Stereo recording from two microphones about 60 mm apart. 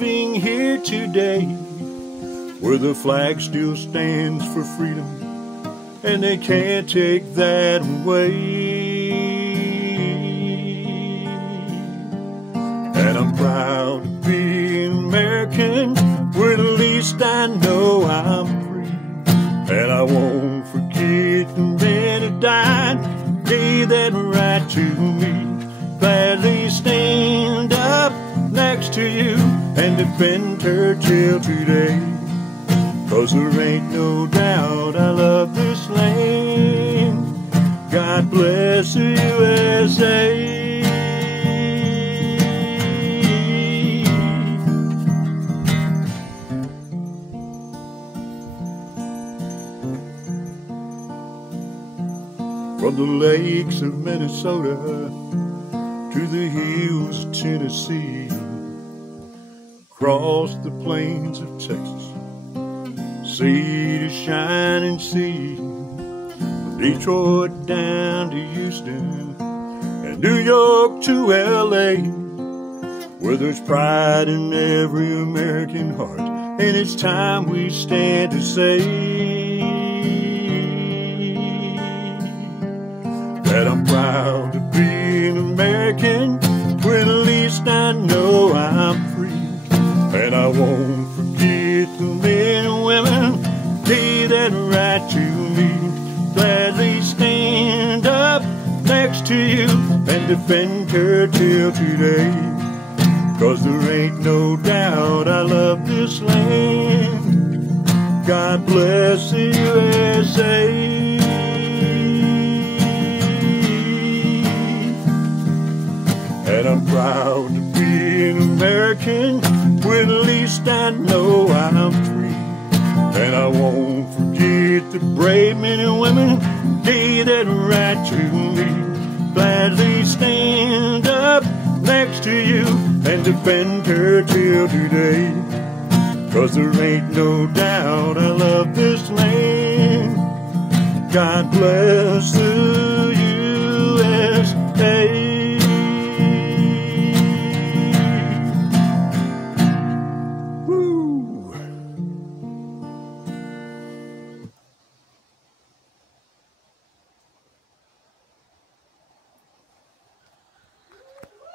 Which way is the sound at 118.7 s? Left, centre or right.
Right.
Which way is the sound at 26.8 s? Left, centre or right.
Right.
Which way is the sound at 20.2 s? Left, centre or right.
Right.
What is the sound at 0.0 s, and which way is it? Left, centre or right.
Music, right.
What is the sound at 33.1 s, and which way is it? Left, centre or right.
Music, right.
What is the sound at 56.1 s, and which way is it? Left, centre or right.
Music, right.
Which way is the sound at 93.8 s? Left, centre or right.
Right.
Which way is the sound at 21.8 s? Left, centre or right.
Right.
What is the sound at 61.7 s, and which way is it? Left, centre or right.
Music, right.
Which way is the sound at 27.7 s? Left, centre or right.
Right.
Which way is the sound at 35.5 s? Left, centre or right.
Centre.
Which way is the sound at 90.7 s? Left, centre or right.
Right.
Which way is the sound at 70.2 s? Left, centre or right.
Right.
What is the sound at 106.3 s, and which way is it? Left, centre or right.
Music, right.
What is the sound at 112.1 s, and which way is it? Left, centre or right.
Music, right.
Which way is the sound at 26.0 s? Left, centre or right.
Right.